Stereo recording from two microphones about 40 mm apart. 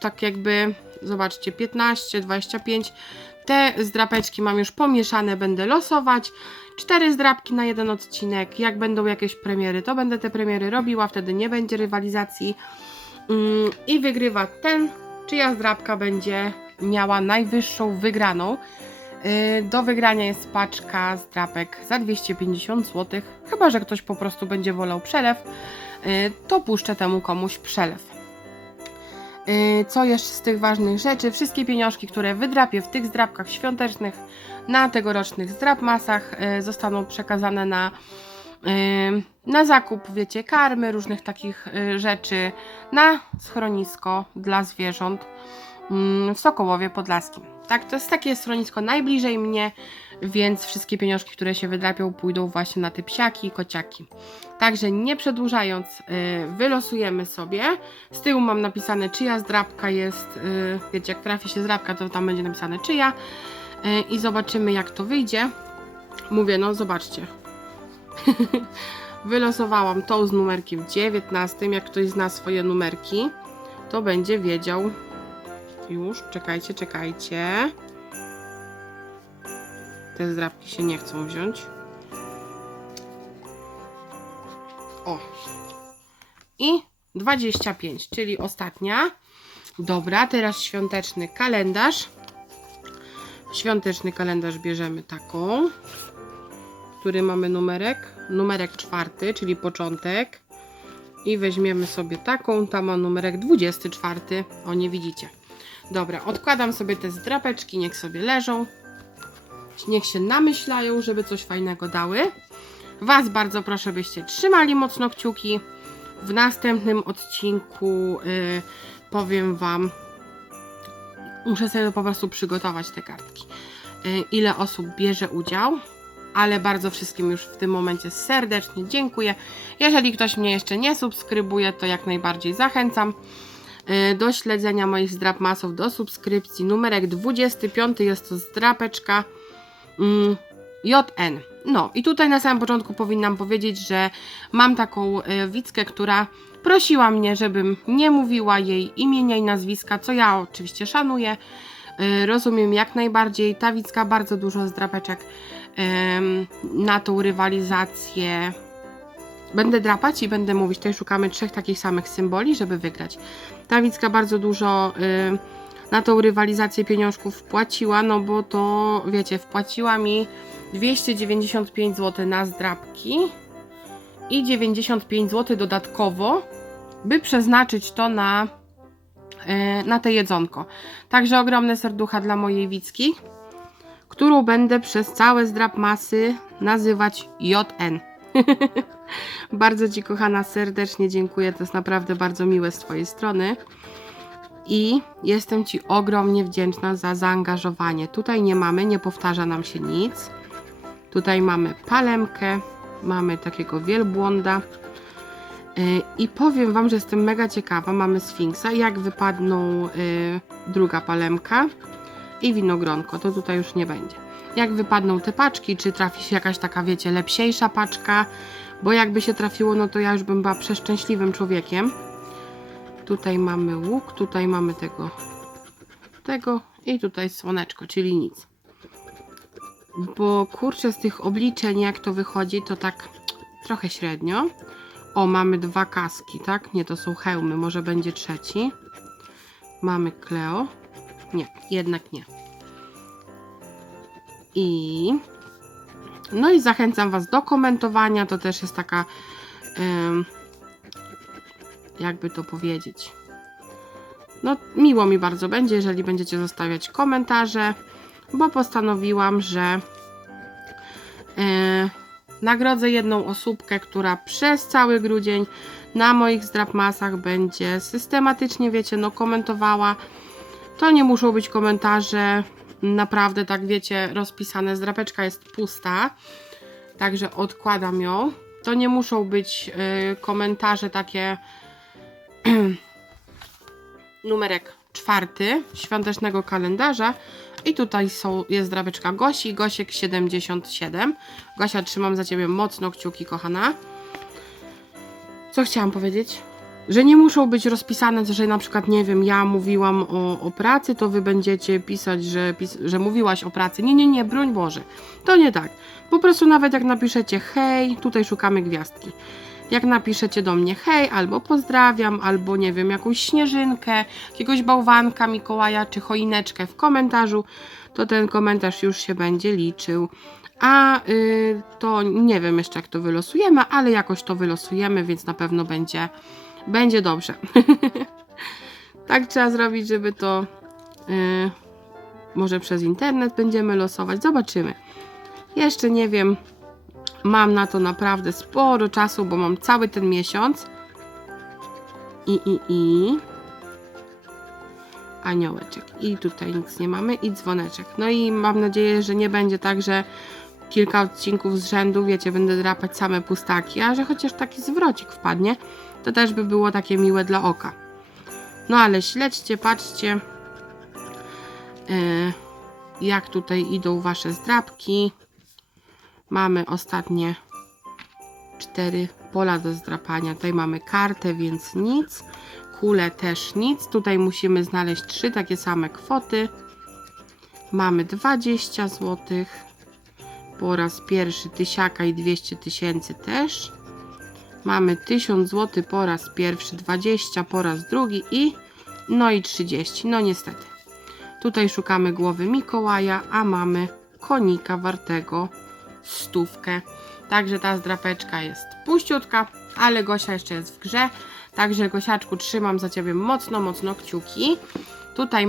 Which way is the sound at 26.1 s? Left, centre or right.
Left.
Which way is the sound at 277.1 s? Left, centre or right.
Left.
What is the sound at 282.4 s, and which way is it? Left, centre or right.
Speech, centre.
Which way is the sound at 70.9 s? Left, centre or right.
Centre.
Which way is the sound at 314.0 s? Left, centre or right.
Centre.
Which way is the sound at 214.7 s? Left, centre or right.
Centre.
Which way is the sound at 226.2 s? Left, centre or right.
Centre.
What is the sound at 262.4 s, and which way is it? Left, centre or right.
Speech, centre.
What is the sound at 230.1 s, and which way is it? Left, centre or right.
Speech, right.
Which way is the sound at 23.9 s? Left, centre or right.
Left.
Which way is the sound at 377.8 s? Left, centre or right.
Centre.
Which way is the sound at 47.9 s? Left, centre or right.
Centre.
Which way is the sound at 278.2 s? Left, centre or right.
Centre.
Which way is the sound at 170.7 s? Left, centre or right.
Left.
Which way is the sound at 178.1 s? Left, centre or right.
Left.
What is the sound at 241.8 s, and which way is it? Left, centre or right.
Speech, centre.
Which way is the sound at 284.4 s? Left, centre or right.
Centre.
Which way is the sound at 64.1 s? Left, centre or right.
Left.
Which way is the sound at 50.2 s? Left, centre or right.
Left.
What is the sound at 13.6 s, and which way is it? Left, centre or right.
A woman's voice, left.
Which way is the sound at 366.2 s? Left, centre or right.
Centre.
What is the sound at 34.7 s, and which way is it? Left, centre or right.
Speech, centre.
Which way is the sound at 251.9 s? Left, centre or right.
Centre.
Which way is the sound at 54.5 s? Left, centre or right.
Centre.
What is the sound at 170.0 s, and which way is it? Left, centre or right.
Speech, left.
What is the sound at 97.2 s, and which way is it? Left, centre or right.
Speech, right.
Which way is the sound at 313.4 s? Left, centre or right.
Left.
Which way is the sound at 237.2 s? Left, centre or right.
Centre.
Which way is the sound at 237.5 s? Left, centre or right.
Right.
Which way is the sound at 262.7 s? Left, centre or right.
Left.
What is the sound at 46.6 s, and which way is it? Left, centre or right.
Speech, left.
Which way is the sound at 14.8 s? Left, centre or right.
Centre.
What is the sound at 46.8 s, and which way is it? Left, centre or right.
Speech, left.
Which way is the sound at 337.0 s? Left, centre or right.
Centre.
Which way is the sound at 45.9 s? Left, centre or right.
Centre.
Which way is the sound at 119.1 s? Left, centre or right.
Centre.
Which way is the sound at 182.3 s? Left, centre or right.
Left.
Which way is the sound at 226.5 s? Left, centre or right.
Right.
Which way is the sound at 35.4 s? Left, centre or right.
Left.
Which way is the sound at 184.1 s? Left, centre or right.
Right.